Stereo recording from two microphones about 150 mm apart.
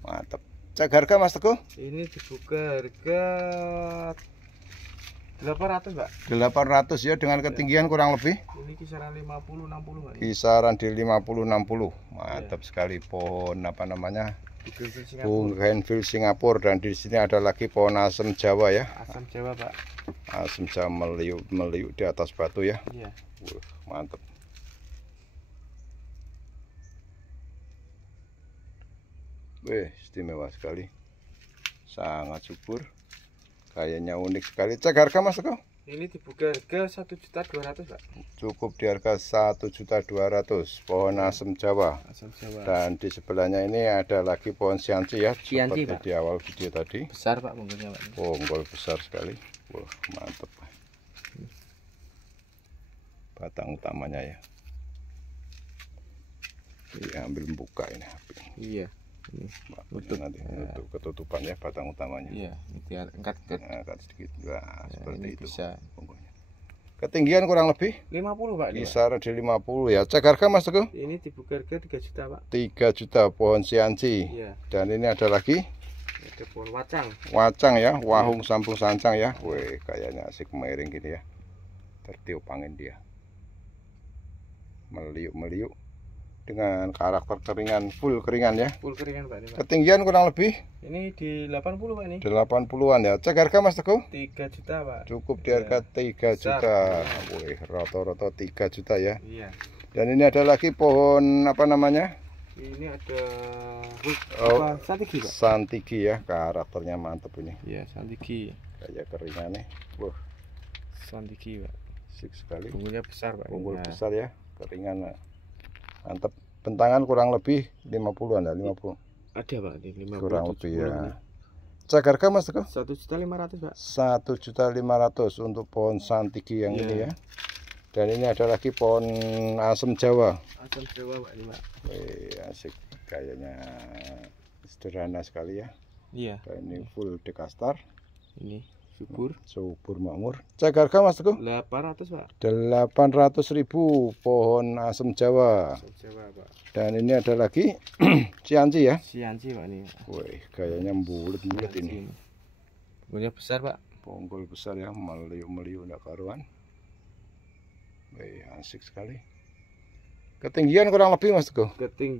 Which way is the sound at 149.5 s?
50° right (ahead or behind).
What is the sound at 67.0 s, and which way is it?
Speech, 5° left (ahead or behind).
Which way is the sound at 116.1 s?
10° right (ahead or behind).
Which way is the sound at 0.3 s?
35° left (ahead or behind).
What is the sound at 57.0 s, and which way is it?
Speech, centre (ahead or behind).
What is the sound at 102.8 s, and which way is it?
Speech, 40° right (ahead or behind).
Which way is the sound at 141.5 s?
65° right (ahead or behind).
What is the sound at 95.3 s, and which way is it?
A man's voice, 45° left (ahead or behind).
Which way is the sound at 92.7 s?
40° left (ahead or behind).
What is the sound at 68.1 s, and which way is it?
Speech, 25° right (ahead or behind).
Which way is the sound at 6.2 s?
25° left (ahead or behind).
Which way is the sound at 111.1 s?
40° right (ahead or behind).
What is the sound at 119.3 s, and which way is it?
Speech, 70° right (ahead or behind).